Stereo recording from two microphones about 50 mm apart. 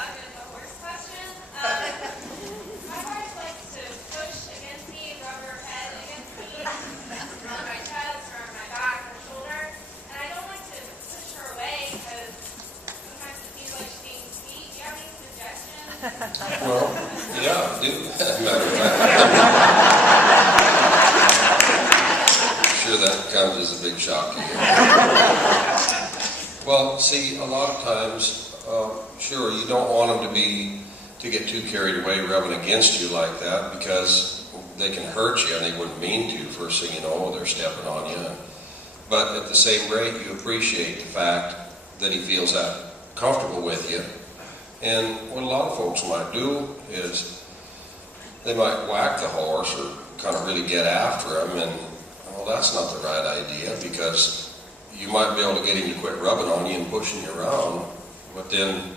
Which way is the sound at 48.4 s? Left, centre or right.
Right.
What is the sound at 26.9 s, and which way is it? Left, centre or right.
A man's voice, right.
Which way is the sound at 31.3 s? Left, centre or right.
Right.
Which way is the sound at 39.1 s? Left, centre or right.
Right.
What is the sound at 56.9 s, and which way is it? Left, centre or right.
Speech, right.